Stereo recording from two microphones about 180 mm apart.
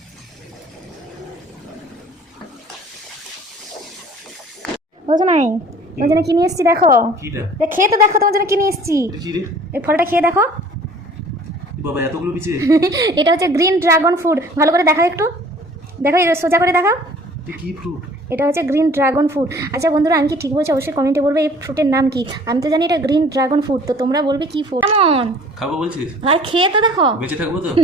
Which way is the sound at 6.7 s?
55° right (ahead or behind).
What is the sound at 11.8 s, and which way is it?
Speech, 15° right (ahead or behind).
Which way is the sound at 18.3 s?
15° right (ahead or behind).